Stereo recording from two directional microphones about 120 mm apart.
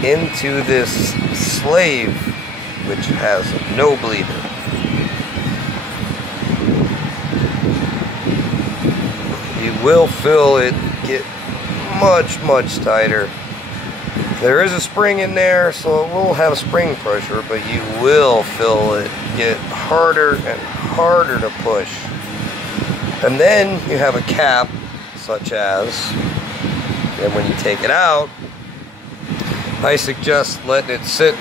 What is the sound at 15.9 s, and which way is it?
Speech, 15° left (ahead or behind).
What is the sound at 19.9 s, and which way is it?
Speech, 30° left (ahead or behind).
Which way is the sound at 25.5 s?
Centre (ahead or behind).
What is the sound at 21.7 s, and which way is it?
Speech, 30° left (ahead or behind).